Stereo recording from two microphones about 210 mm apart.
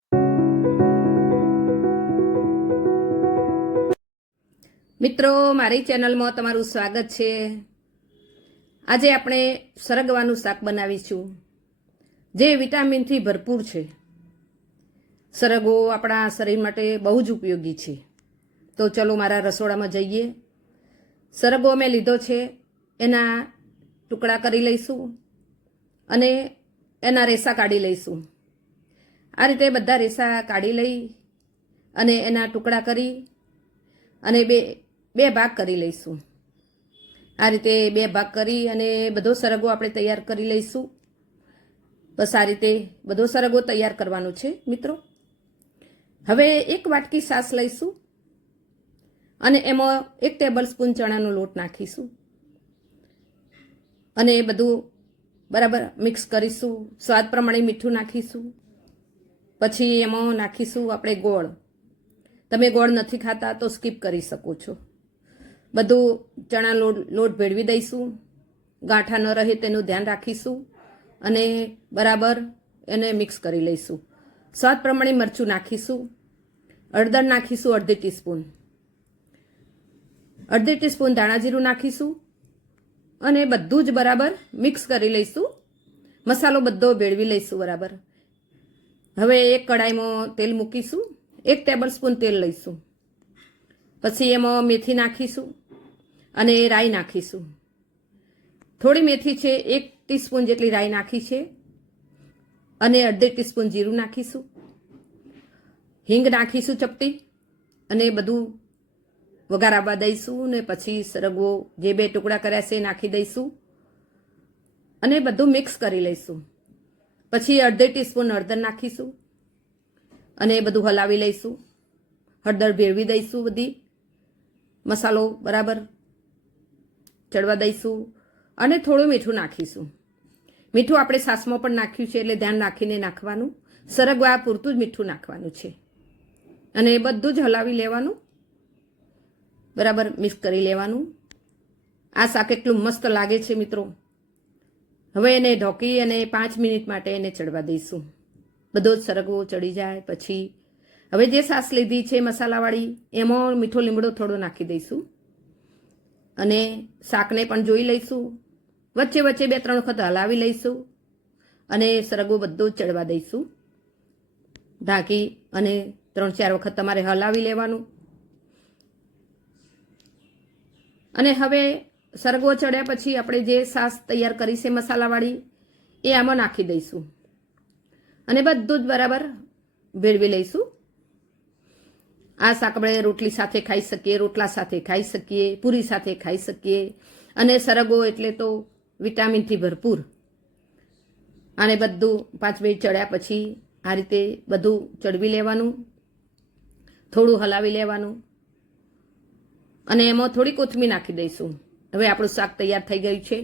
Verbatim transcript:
મિત્રો, મારી ચેનલમાં તમારું સ્વાગત છે। આજે આપણે સરગવાનું શાક બનાવીશું, જે વિટામિનથી ભરપૂર છે। સરગવો આપણા શરીર માટે બહુ જ ઉપયોગી છે। તો ચલો મારા રસોડામાં જઈએ। સરગવો મેં લીધો છે, એના ટુકડા કરી લઈશું અને એના રેસા કાઢી લઈશું। આ રીતે બધા રેસા કાઢી લઈ અને એના ટુકડા કરી અને બે બે ભાગ કરી લઈશું। આ રીતે બે ભાગ કરી અને બધો સરગવો આપણે તૈયાર કરી લઈશું। બસ આ રીતે બધો સરગવો તૈયાર કરવાનો છે મિત્રો। હવે એક વાટકી છાશ લઈશું અને એમાં એક ટેબલ સ્પૂન ચણાનો લોટ નાખીશું અને બધું બરાબર મિક્સ કરીશું। સ્વાદ પ્રમાણે મીઠું નાખીશું। પછી એમાં નાખીશું આપણે ગોળ। તમે ગોળ નથી ખાતા તો સ્કીપ કરી શકો છો। બધું ચણા લોટ લોટ ભેળવી દઈશું, ગાંઠા ન રહે તેનું ધ્યાન રાખીશું અને બરાબર એને મિક્સ કરી લઈશું। સ્વાદ પ્રમાણે મરચું નાખીશું। હળદર નાખીશું અડધી ટીસ્પૂન, અડધી ટીસ્પૂન ધાણા જીરું નાખીશું અને બધું જ બરાબર મિક્સ કરી લઈશું। મસાલો બધો ભેળવી લઈશું બરાબર। હવે એક કડાઈમાં તેલ મૂકીશું, એક ટેબલ સ્પૂન તેલ લઈશું। પછી એમાં મેથી નાખીશું અને રાઈ નાખીશું। થોડી મેથી છે, એક ટીસ્પૂન જેટલી રાઈ નાખી છે અને અડધી ટીસ્પૂન જીરું નાખીશું। હિંગ નાખીશું ચપટી અને બધું વઘારવા દઈશું ને પછી સરગવો જે બે ટુકડા કર્યા છે નાખી દઈશું અને બધું મિક્સ કરી લઈશું। પછી અડધી ટીસ્પૂન હળદર નાખીશું અને બધું હલાવી લઈશું। હળદર ભેળવી દઈશું, બધી મસાલો બરાબર ચડવા દઈશું અને થોડું મીઠું નાખીશું। મીઠું આપણે છાશમાં પણ નાખ્યું છે એટલે ધ્યાન રાખીને નાખવાનું। સરગવા પૂરતું જ મીઠું નાખવાનું છે અને બધું જ હલાવી લેવાનું, બરાબર મિક્સ કરી લેવાનું। આ શાક એટલું મસ્ત લાગે છે મિત્રો। હવે એને ઢોકી અને પાંચ મિનિટ માટે એને ચડવા દઈશું। બધો જ સરગવો ચડી જાય પછી હવે જે છાશ લીધી છે મસાલાવાળી એમાં મીઠો લીમડો થોડો નાખી દઈશું અને શાકને પણ જોઈ લઈશું। વચ્ચે વચ્ચે બે ત્રણ વખત હલાવી લઈશું અને સરગવો બધો જ ચડવા દઈશું। ઢાંકી અને ત્રણ ચાર વખત તમારે હલાવી લેવાનું અને હવે સરગવો ચડ્યા પછી આપણે જે છાશ તૈયાર કરી છે મસાલાવાળી એ આમાં નાખી દઈશું અને બધું જ બરાબર ભેળવી લઈશું। આ શાક આપણે રોટલી સાથે ખાઈ શકીએ, રોટલા સાથે ખાઈ શકીએ, પૂરી સાથે ખાઈ શકીએ અને સરગવો એટલે તો વિટામિનથી ભરપૂર। આને બધું પાંચ મિનિટ ચડ્યા પછી આ રીતે બધું ચડવી લેવાનું, થોડું હલાવી લેવાનું અને એમાં થોડી કોથમીર નાખી દઈશું। હવે આપણું શાક તૈયાર થઈ ગયું છે।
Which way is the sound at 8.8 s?
15° right (ahead or behind).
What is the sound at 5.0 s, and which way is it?
Speech, 15° right (ahead or behind).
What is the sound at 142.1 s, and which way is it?
A woman's voice, 10° right (ahead or behind).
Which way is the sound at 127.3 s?
10° right (ahead or behind).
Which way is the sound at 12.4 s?
10° right (ahead or behind).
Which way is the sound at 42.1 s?
15° right (ahead or behind).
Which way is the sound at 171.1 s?
15° right (ahead or behind).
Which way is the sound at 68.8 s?
15° right (ahead or behind).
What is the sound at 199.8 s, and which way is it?
A woman's voice, 10° right (ahead or behind).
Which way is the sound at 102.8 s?
10° right (ahead or behind).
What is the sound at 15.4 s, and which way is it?
Speech, 10° right (ahead or behind).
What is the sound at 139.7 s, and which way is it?
A woman's voice, 10° right (ahead or behind).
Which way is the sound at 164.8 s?
10° right (ahead or behind).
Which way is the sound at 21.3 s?
10° right (ahead or behind).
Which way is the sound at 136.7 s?
10° right (ahead or behind).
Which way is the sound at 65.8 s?
15° right (ahead or behind).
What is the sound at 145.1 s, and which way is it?
A woman's voice, 10° right (ahead or behind).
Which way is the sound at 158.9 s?
10° right (ahead or behind).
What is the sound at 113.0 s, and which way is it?
A woman's voice, 10° right (ahead or behind).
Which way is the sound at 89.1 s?
15° right (ahead or behind).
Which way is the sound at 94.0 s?
10° right (ahead or behind).